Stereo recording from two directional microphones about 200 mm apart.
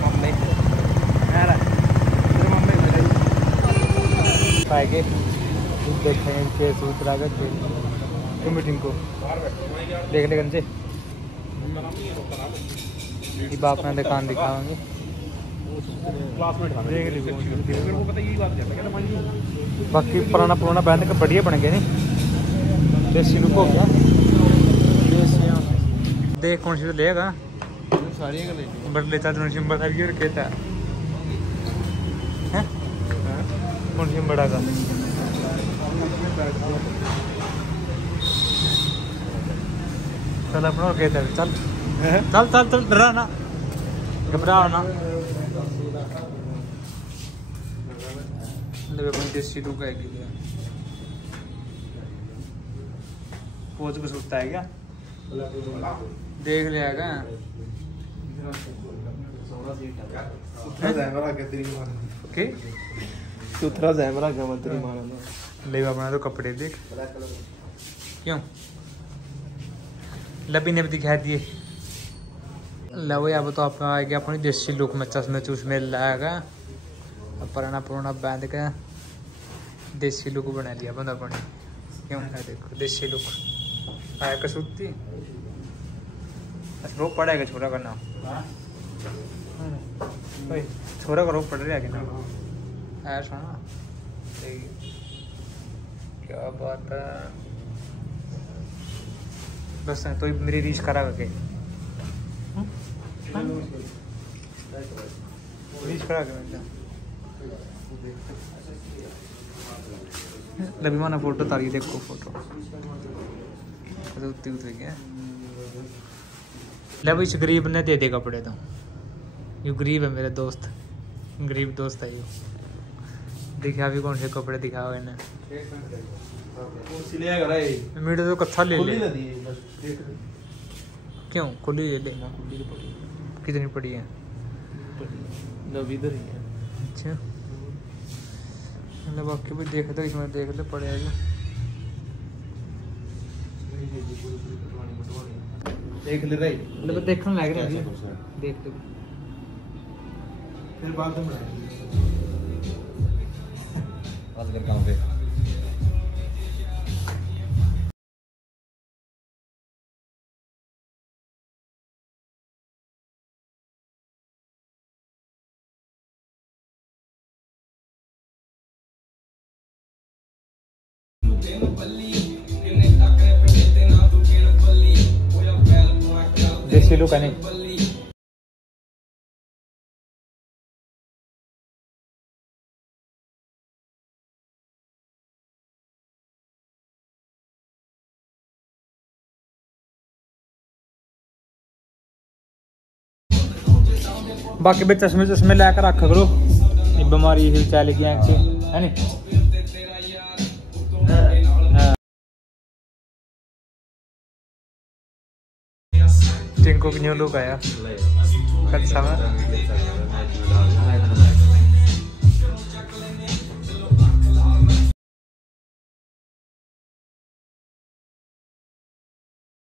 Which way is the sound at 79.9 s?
20° right (ahead or behind).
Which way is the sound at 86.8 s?
10° right (ahead or behind).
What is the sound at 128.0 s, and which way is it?
A man's voice, 15° right (ahead or behind).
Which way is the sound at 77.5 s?
20° right (ahead or behind).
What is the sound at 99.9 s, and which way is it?
A man's voice, 15° right (ahead or behind).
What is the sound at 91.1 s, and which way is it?
A man's voice, 15° right (ahead or behind).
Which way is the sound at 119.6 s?
30° right (ahead or behind).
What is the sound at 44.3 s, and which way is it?
Speech, 25° right (ahead or behind).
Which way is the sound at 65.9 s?
15° right (ahead or behind).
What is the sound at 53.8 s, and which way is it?
Speech, 10° right (ahead or behind).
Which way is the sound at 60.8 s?
15° right (ahead or behind).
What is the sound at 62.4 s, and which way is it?
Speech, 15° right (ahead or behind).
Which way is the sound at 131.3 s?
20° right (ahead or behind).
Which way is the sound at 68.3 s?
25° right (ahead or behind).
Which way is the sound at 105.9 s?
15° right (ahead or behind).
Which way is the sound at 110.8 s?
15° right (ahead or behind).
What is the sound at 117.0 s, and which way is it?
A man's voice, 20° right (ahead or behind).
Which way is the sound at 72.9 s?
20° right (ahead or behind).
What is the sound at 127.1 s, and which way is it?
Speech, 5° right (ahead or behind).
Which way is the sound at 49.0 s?
15° right (ahead or behind).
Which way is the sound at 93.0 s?
20° right (ahead or behind).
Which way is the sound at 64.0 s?
10° right (ahead or behind).